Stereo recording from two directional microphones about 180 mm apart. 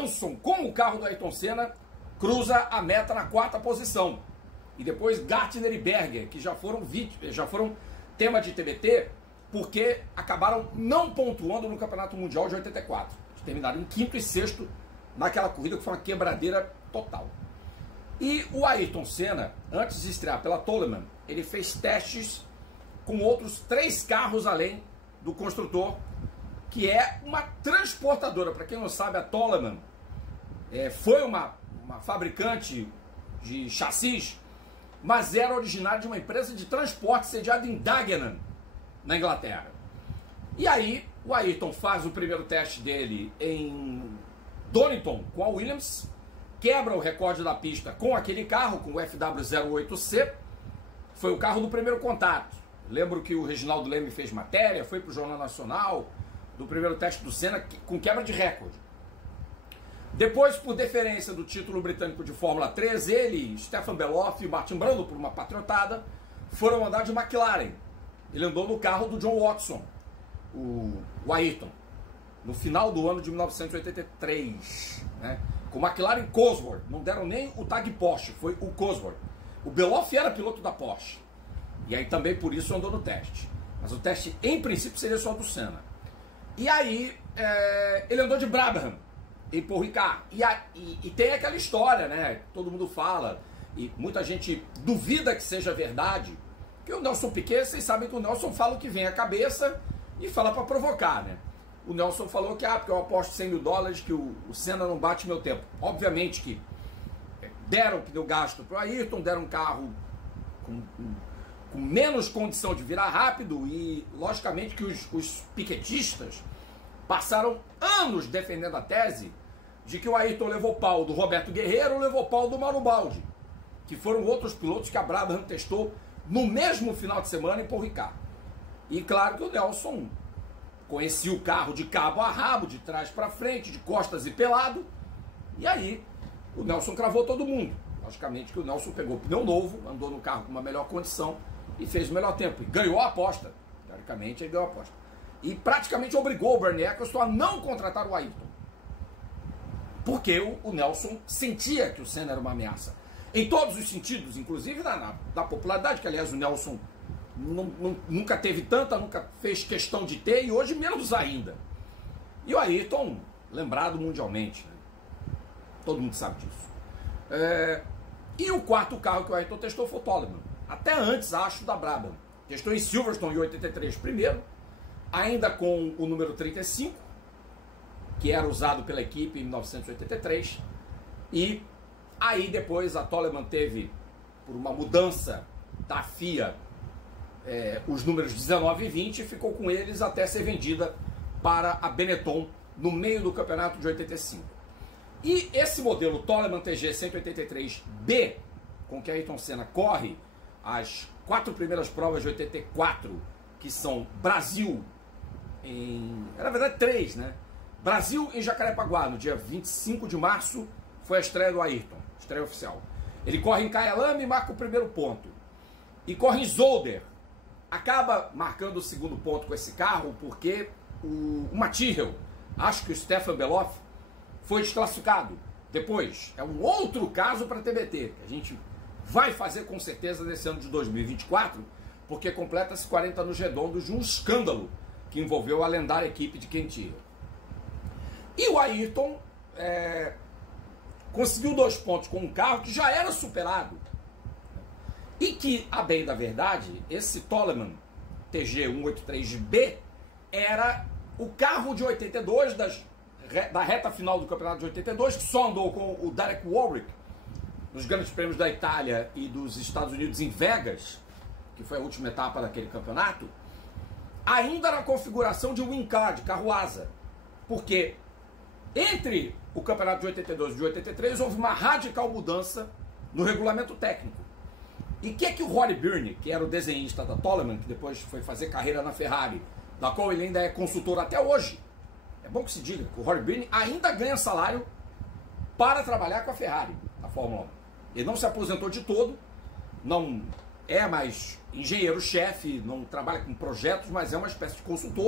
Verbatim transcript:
Alonso, com o carro do Ayrton Senna, cruza a meta na quarta posição. E depois Gartner e Berger, que já foram, já foram tema de T B T, porque acabaram não pontuando no Campeonato Mundial de oitenta e quatro. Terminaram em quinto e sexto naquela corrida, que foi uma quebradeira total. E o Ayrton Senna, antes de estrear pela Toleman, ele fez testes com outros três carros além do construtor, que é uma transportadora. Para quem não sabe, a Toleman é, foi uma, uma fabricante de chassis, mas era originária de uma empresa de transporte sediada em Dagenham, na Inglaterra. E aí o Ayrton faz o primeiro teste dele em Donington com a Williams, quebra o recorde da pista com aquele carro, com o F W zero oito C, foi o carro do primeiro contato. Lembro que o Reginaldo Leme fez matéria, foi para o Jornal Nacional, do primeiro teste do Senna, com quebra de recorde. Depois, por deferência do título britânico de Fórmula três, ele, Stefan Beloff e Martin Brundle, por uma patriotada, foram andar de McLaren. Ele andou no carro do John Watson, o, o Ayrton, no final do ano de mil novecentos e oitenta e três, né? Com o McLaren Cosworth. Não deram nem o tag Porsche, foi o Cosworth. O Beloff era piloto da Porsche, e aí também por isso andou no teste. Mas o teste, em princípio, seria só do Senna. E aí, é, ele andou de Brabham, em Paul Ricard. E, a, e, e tem aquela história, né? Todo mundo fala, e muita gente duvida que seja verdade, que o Nelson Piquet, vocês sabem que o Nelson fala o que vem à cabeça e fala para provocar, né? O Nelson falou que, ah, porque eu aposto cem mil dólares que o, o Senna não bate meu tempo. Obviamente que deram pneu gasto para o Ayrton, deram um carro com, com, com menos condição de virar rápido e, logicamente, que os, os piquetistas passaram anos defendendo a tese de que o Ayrton levou pau do Roberto Guerreiro, levou pau do Mauro Baldi, que foram outros pilotos que a Brabham testou no mesmo final de semana em Paul Ricard. E claro que o Nelson conhecia o carro de cabo a rabo, de trás para frente, de costas e pelado, e aí o Nelson cravou todo mundo. Logicamente que o Nelson pegou pneu novo, andou no carro com uma melhor condição e fez o melhor tempo, e ganhou a aposta. Teoricamente ele ganhou a aposta. E praticamente obrigou o Bernie Ecclestone a não contratar o Ayrton, porque o, o Nelson sentia que o Senna era uma ameaça. Em todos os sentidos, inclusive na, na, na popularidade, que aliás o Nelson não, não, nunca teve tanta, nunca fez questão de ter, e hoje menos ainda. E o Ayrton, lembrado mundialmente, né? Todo mundo sabe disso. É, e o quarto carro que o Ayrton testou foi o Toleman, até antes, acho, da Brabham. Testou em Silverstone em oitenta e três primeiro, ainda com o número trinta e cinco, que era usado pela equipe em mil novecentos e oitenta e três, e aí depois a Toleman teve, por uma mudança da F I A, é, os números dezenove e vinte, e ficou com eles até ser vendida para a Benetton no meio do campeonato de oitenta e cinco. E esse modelo Toleman T G cento e oitenta e três B, com que a Ayrton Senna corre as quatro primeiras provas de oitenta e quatro, que são Brasil, em, na verdade três, né? Brasil em Jacarepaguá, no dia vinte e cinco de março, foi a estreia do Ayrton, estreia oficial. Ele corre em Kyalami e marca o primeiro ponto. E corre em Zolder. Acaba marcando o segundo ponto com esse carro, porque o, o Mathieu, acho que o Stefan Beloff, foi desclassificado. Depois, é um outro caso para a T B T, que a gente vai fazer com certeza nesse ano de dois mil e vinte e quatro, porque completa-se quarenta anos redondos de um escândalo que envolveu a lendária equipe de Ken Tyrrell. E o Ayrton é, conseguiu dois pontos com um carro que já era superado. E que, a bem da verdade, esse Toleman T G cento e oitenta e três B era o carro de oitenta e dois, das, da reta final do campeonato de oitenta e dois, que só andou com o Derek Warwick nos grandes prêmios da Itália e dos Estados Unidos em Vegas, que foi a última etapa daquele campeonato, ainda na configuração de wing car, de carro asa. Porque entre o campeonato de oitenta e dois e de oitenta e três houve uma radical mudança no regulamento técnico. E o que é que o Rory Byrne, que era o desenhista da Toleman, que depois foi fazer carreira na Ferrari, da qual ele ainda é consultor até hoje, é bom que se diga que o Rory Byrne ainda ganha salário para trabalhar com a Ferrari, na Fórmula um. Ele não se aposentou de todo, não é mais engenheiro-chefe, não trabalha com projetos, mas é uma espécie de consultor.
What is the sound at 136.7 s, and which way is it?
A man's voice, 25° left (ahead or behind).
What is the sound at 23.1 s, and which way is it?
A man's voice, 20° left (ahead or behind).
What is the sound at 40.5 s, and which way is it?
A man's voice, 20° left (ahead or behind).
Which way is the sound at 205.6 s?
20° left (ahead or behind).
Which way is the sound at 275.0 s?
20° left (ahead or behind).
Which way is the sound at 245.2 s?
20° left (ahead or behind).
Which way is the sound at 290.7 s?
20° left (ahead or behind).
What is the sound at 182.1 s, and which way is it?
A woman's voice, 20° left (ahead or behind).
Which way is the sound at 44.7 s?
25° left (ahead or behind).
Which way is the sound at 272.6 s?
20° left (ahead or behind).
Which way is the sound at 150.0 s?
20° left (ahead or behind).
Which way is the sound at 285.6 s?
20° left (ahead or behind).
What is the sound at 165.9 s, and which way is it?
Speech, 25° left (ahead or behind).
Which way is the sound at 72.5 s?
20° left (ahead or behind).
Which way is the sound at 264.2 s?
20° left (ahead or behind).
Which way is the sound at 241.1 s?
20° left (ahead or behind).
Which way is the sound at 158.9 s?
25° left (ahead or behind).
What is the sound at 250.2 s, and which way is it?
A man's voice, 20° left (ahead or behind).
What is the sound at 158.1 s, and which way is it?
A man's voice, 25° left (ahead or behind).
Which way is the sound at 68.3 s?
20° left (ahead or behind).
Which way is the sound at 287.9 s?
20° left (ahead or behind).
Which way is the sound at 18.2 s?
20° left (ahead or behind).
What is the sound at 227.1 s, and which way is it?
Speech, 20° left (ahead or behind).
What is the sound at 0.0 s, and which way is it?
Speech, 25° left (ahead or behind).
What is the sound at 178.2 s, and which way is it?
Speech, 25° left (ahead or behind).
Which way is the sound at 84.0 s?
25° left (ahead or behind).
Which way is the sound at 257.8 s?
20° left (ahead or behind).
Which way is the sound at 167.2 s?
20° left (ahead or behind).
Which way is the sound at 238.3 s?
20° left (ahead or behind).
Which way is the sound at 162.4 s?
20° left (ahead or behind).